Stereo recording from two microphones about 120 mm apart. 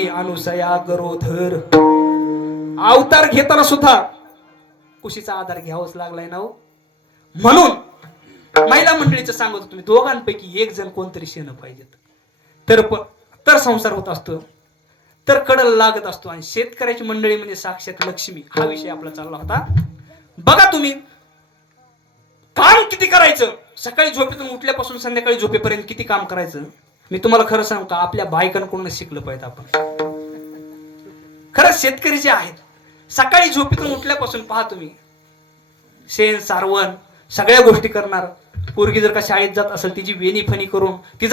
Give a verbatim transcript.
अनुसया गरोधर अवतार घेताना सुद्धा कुशीचा आधार घ्यावाच लागलाय ना. म्हणून महिला मंडळीचं सांगत तुम्ही दोघांपैकी एक जण कोणतरी शेण पाहिजेत तर तर संसार होत असतो, तर कडल लागत असतो. आणि शेतकऱ्याची मंडळी म्हणजे साक्षात लक्ष्मी. हा विषय आपला चालला होता. बघा तुम्ही काम किती करायचं, सकाळी झोपेतून उठल्यापासून संध्याकाळी झोपेपर्यंत किती काम करायचं. मी तुम्हाला खरं सांगू का, आपल्या बायकांकडूनच शिकलं पाहिजे आपण. खरंच शेतकरी जे आहेत सकाळी झोपेतून उठल्यापासून पहा तुम्ही शेण सारवण सगळ्या गोष्टी करणार. पोरगी जर का शाळेत जात असेल तिची वेणी फणी करून तिचा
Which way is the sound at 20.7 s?
45° left (ahead or behind).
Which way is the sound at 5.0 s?
45° left (ahead or behind).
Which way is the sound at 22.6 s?
35° left (ahead or behind).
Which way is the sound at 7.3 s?
40° left (ahead or behind).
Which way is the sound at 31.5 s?
40° left (ahead or behind).